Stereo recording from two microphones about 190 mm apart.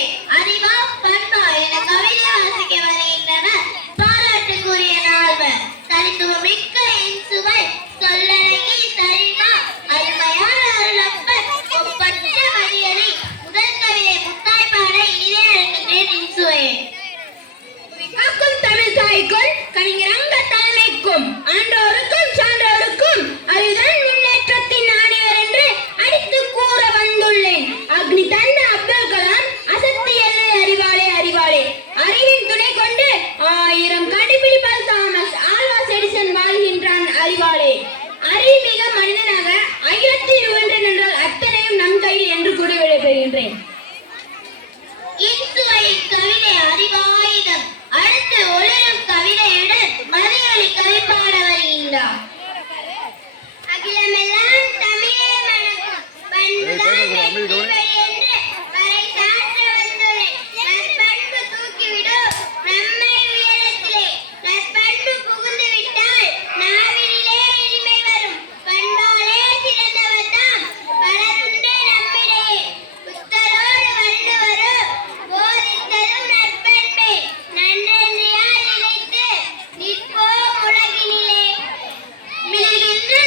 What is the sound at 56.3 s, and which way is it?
Children playing, 50° left (ahead or behind).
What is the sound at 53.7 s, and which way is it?
Child singing, 50° left (ahead or behind).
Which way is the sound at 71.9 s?
50° left (ahead or behind).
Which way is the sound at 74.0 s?
50° left (ahead or behind).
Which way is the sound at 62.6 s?
50° left (ahead or behind).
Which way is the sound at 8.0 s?
50° left (ahead or behind).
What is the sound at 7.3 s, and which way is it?
Children playing, 50° left (ahead or behind).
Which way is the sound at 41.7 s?
50° left (ahead or behind).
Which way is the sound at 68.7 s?
50° left (ahead or behind).